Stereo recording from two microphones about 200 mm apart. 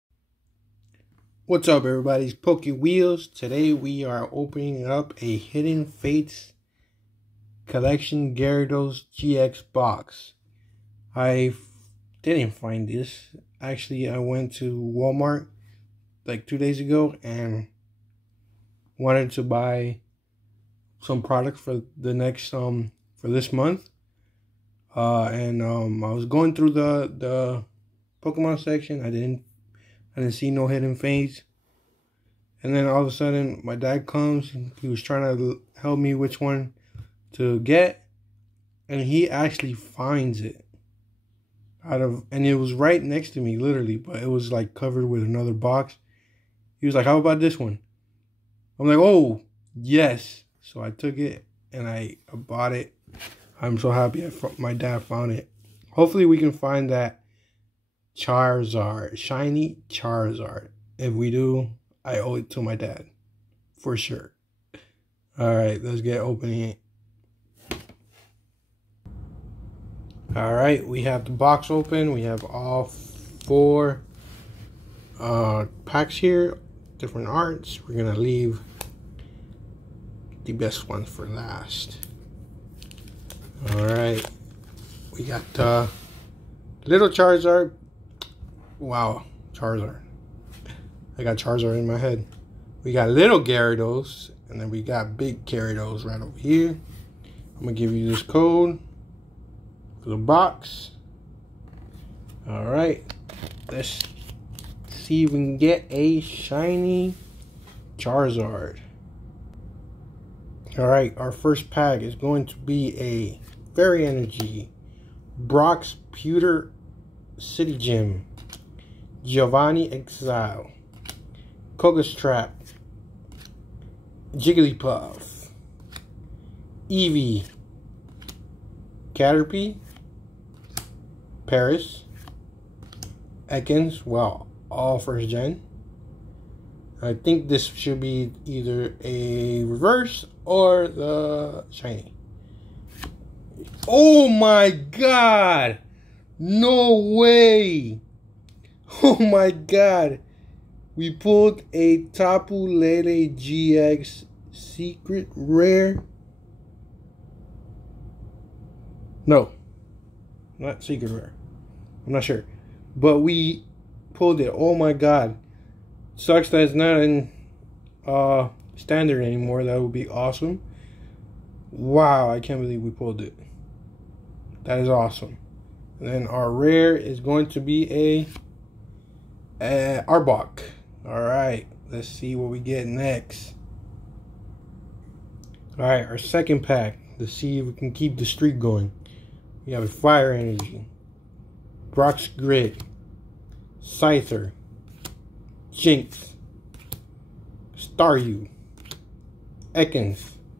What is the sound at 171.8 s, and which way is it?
Speech, 5° left (ahead or behind).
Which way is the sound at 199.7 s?
10° left (ahead or behind).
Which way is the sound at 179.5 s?
5° left (ahead or behind).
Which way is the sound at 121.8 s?
5° left (ahead or behind).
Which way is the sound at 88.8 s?
Centre (ahead or behind).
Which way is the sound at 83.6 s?
Centre (ahead or behind).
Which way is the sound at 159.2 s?
15° left (ahead or behind).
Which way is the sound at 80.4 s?
Centre (ahead or behind).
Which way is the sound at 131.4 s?
10° left (ahead or behind).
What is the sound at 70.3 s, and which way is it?
Speech, centre (ahead or behind).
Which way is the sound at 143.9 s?
5° left (ahead or behind).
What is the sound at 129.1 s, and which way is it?
Speech, 10° left (ahead or behind).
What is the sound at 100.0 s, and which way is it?
Speech, centre (ahead or behind).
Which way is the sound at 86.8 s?
Centre (ahead or behind).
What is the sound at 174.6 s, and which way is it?
Speech, 5° left (ahead or behind).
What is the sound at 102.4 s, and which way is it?
Speech, 5° right (ahead or behind).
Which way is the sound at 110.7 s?
10° left (ahead or behind).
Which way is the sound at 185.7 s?
5° left (ahead or behind).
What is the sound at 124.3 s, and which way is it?
Speech, 5° left (ahead or behind).